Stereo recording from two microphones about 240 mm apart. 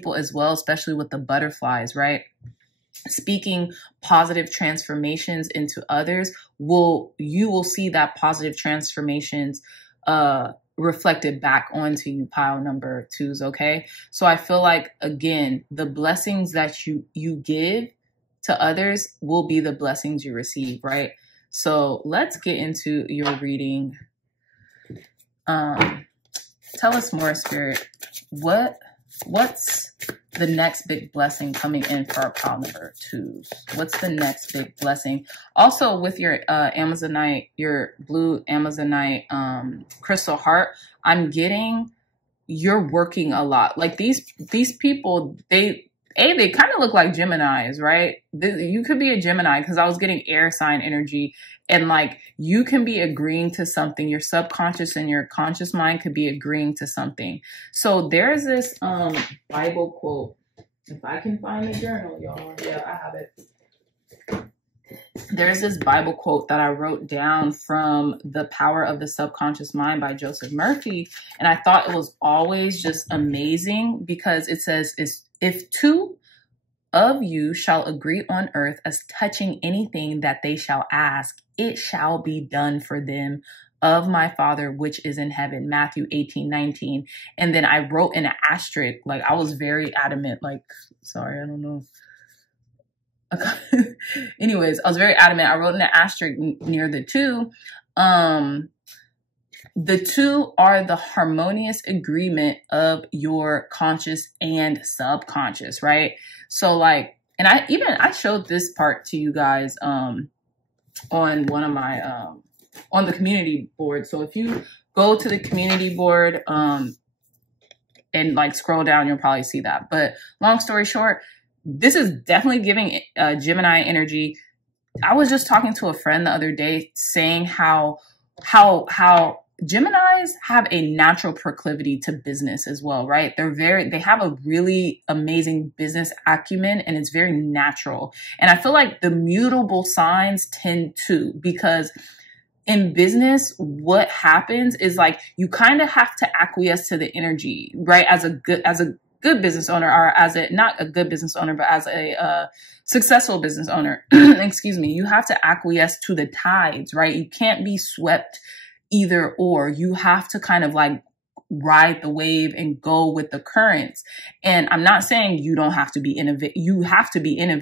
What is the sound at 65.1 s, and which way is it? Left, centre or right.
Speech, centre.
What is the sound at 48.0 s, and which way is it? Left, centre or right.
Speech, centre.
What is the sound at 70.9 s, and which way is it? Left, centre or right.
Speech, centre.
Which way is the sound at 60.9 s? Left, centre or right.
Centre.